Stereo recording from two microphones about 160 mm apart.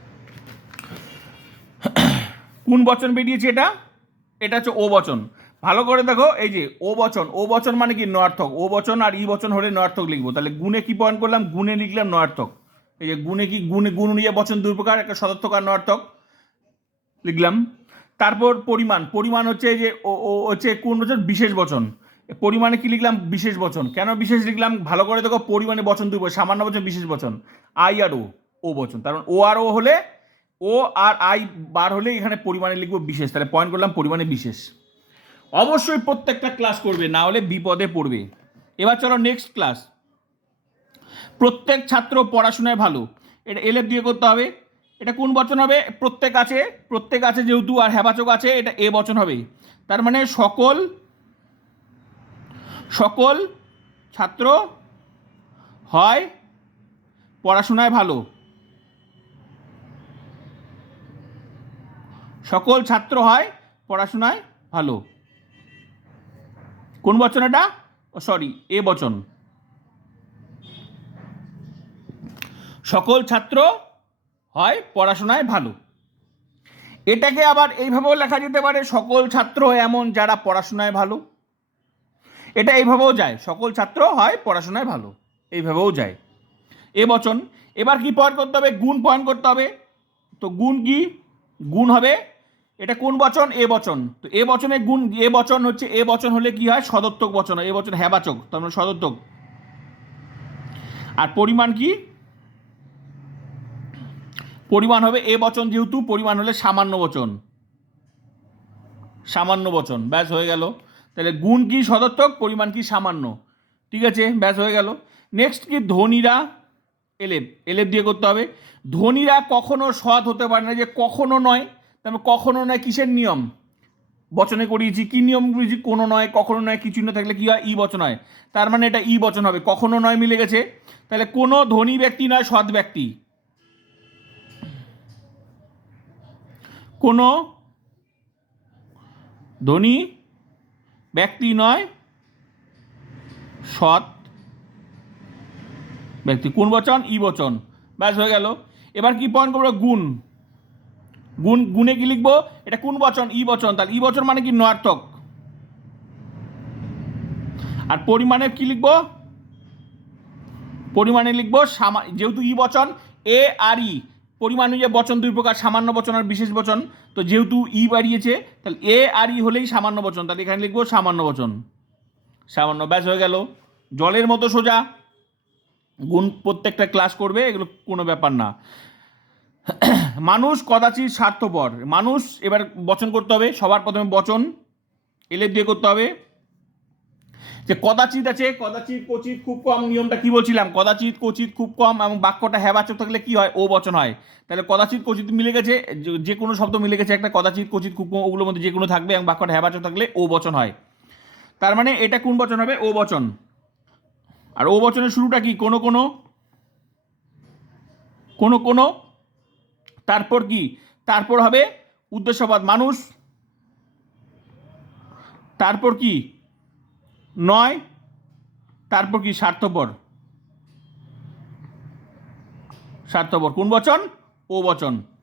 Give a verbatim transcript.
কোন বচন বেরিয়েছে এটা? এটা হচ্ছে ও বচন। ভালো করে দেখো, এই যে ও বচন, ও বচন মানে কি নয়ার্থক। ও বচন আর ই বচন হলে নয়ার্থক লিখবো। তাহলে গুণে কি পয়েন্ট করলাম? গুণে লিখলাম নয়ার্থক। এই যে গুণে কি, গুণে গুণ নিয়ে বচন দুই প্রকার, একটা সদর্থক আর নয়ার্থক লিখলাম। তারপর পরিমাণ, পরিমাণ হচ্ছে এই যে ও হচ্ছে কোন বচন? বিশেষ বচন। পরিমাণে কি লিখলাম? বিশেষ বচন। কেন বিশেষ লিখলাম? ভালো করে দেখো, পরিমাণে বচন দুই প্রকার, সামান্য বচন, বিশেষ বচন। আই আর ও, ও বচন। তার মানে ও আর ও হলে, ও আর আই বার হলে এখানে পরিমাণে লিখবো বিশেষ। তাহলে পয়েন্ট করলাম পরিমাণে বিশেষ। অবশ্যই প্রত্যেকটা ক্লাস করবে, না হলে বিপদে পড়বে। এবার চলো নেক্সট ক্লাস। প্রত্যেক ছাত্র পড়াশোনায় ভালো, এটা এলএফ দিয়ে করতে হবে। এটা কোন বচন হবে? প্রত্যেক আছে, প্রত্যেক আছে যেহেতু আর হ্যাবাচক আছে, এটা এ বচন হবে। তার মানে সকল, সকল ছাত্র হয় পড়াশোনায় ভালো, সকল ছাত্র হয় পড়াশোনায় ভালো। কোন বচন এটা? সরি, এ বচন। সকল ছাত্র হয় পড়াশোনায় ভালো। এটাকে আবার এইভাবেও লেখা যেতে পারে, সকল ছাত্র এমন যারা পড়াশোনায় ভালো। এটা এইভাবেও যায়, সকল ছাত্র হয় পড়াশোনায় ভালো, এইভাবেও যায়, এ বচন। এবার কি পয়েন্ট করতে হবে? গুণ পয়েন্ট করতে হবে। তো গুণ কি? গুণ হবে, এটা কোন বচন? এ বচন। তো এ বচনে গুণ, এ বচন হচ্ছে, এ বচন হলে কি হয়? সদর্থক বচন। এ বচন হ্যাবাচক, তার মানে সদর্থক। আর পরিমাণ কি? পরিমাণ হবে এ বচন, যেহেতু পরিমাণ হলে সামান্য বচন, সামান্য বচন। ব্যাস হয়ে গেল। তাহলে গুণ কি? সদর্থক, পরিমাণ কি? সামান্য। ঠিক আছে, ব্যাস হয়ে গেল। নেক্সট কি? ধনীরা, এলেপ, এলেপ দিয়ে করতে হবে। ধনীরা কখনো সৎ হতে পারে না, যে কখনো নয়, তারপর কখনো নয় কিসের নিয়ম? বচনে করিয়েছি। কি নিয়ম করিয়েছি? কোনো নয়, কখনো নয়, কিছু না থাকলে কি হয়? ই বচন হয়। তার মানে এটা ই বচন হবে, কখনো নয় মিলে গেছে। তাহলে কোনো ধনী ব্যক্তি নয় সৎ ব্যক্তি, কোনো ধনী ব্যক্তি নয় সৎ ব্যক্তি। কোন বচন? ই বচন। ব্যাস হয়ে গেল। এবার কি পয়েন্ট করবো? গুণ। গুণ, গুণে কি লিখবো? এটা কোন বচন? ই বচন। তাহলে ই বচন মানে কি? নয়ার্থক। আর পরিমাণে কি লিখবো? পরিমাণে লিখবো সামা, যেহেতু ই বচন, এ আর ই। পরিমাণ যে বচন দুই প্রকার, সামান্য বচন আর বিশেষ বচন। তো যেহেতু ই বাড়িয়েছে, তাহলে এ আর ই হলেই সামান্য বচন। তাহলে এখানে লিখবো সামান্য বচন, সামান্য। ব্যাস হয়ে গেল। জলের মতো সোজা। গুণ প্রত্যেকটা ক্লাস করবে, এগুলো কোনো ব্যাপার না। মানুষ কদাচিৎ স্বার্থপর, মানুষ এবার বচন করতে হবে। সবার প্রথমে বচন এলেপ দিয়ে করতে হবে। যে কদাচিৎ আছে, কদাচিৎ, কচিৎ, খুব কম। নিয়মটা কি বলছিলাম? কদাচিৎ, কচিৎ, খুব কম, এবং বাক্যটা হ্যাবাচক থাকলে কি হয়? ও বচন হয়। তাহলে কদাচিৎ, কচিৎ মিলে গেছে, যে কোনো শব্দ মিলে গেছে একটা, কদাচিৎ, কচিৎ, খুব কম, ওগুলোর মধ্যে যে কোনো থাকবে, এবং বাক্যটা হ্যাবাচক থাকলে ও বচন হয়। তার মানে এটা কোন বচন হবে? ও বচন। আর ও বচনের শুরুটা কি? কোনো কোনো, কোনো কোনো। তারপর কি? তারপর হবে উদ্দেশ্যপদ, মানুষ। তারপর কি? নয়। তারপর কি? স্বার্থপর, স্বার্থপর। কোন বচন? ও বচন।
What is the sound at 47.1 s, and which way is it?
Speech, 30° right (ahead or behind).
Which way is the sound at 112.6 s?
30° right (ahead or behind).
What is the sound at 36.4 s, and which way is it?
Speech, 50° right (ahead or behind).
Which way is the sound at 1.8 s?
5° right (ahead or behind).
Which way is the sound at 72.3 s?
45° right (ahead or behind).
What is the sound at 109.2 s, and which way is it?
A man's voice, 30° right (ahead or behind).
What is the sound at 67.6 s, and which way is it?
Speech, 25° right (ahead or behind).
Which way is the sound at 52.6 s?
30° right (ahead or behind).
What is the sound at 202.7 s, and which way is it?
Speech, 5° right (ahead or behind).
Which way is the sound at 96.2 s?
40° right (ahead or behind).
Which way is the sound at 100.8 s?
30° right (ahead or behind).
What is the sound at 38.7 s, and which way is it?
Speech, 30° right (ahead or behind).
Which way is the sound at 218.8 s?
25° right (ahead or behind).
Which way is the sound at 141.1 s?
30° right (ahead or behind).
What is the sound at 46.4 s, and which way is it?
A woman's voice, 10° right (ahead or behind).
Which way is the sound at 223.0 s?
30° right (ahead or behind).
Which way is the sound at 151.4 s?
35° right (ahead or behind).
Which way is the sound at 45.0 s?
30° right (ahead or behind).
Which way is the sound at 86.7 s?
35° right (ahead or behind).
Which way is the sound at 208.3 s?
30° right (ahead or behind).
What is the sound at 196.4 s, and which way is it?
Speech, 25° right (ahead or behind).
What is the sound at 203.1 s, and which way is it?
Speech, 25° right (ahead or behind).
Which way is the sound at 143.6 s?
30° right (ahead or behind).